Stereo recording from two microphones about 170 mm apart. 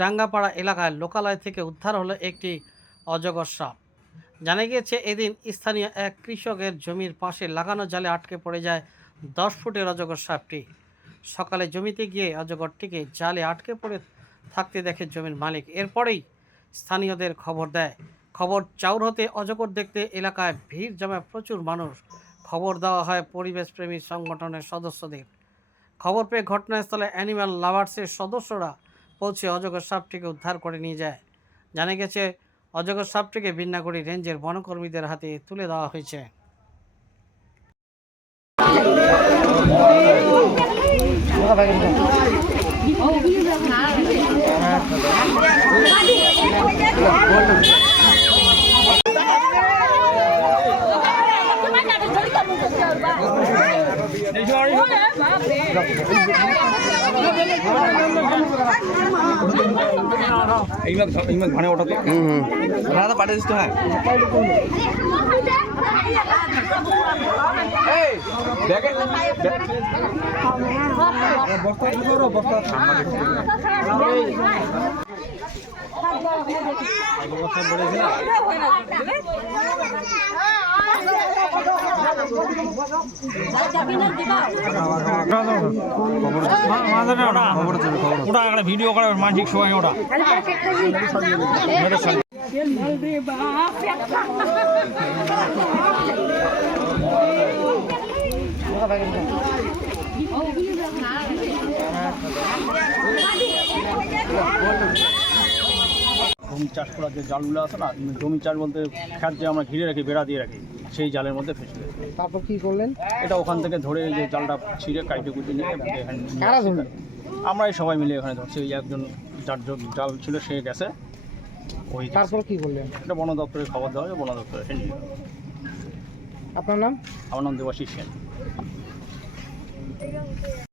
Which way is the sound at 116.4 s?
60° left (ahead or behind).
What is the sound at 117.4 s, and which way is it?
A man's voice, 5° left (ahead or behind).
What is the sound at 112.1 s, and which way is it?
Speech, 60° left (ahead or behind).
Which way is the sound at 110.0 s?
5° left (ahead or behind).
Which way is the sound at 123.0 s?
5° left (ahead or behind).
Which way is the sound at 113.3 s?
5° left (ahead or behind).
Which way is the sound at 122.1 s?
60° left (ahead or behind).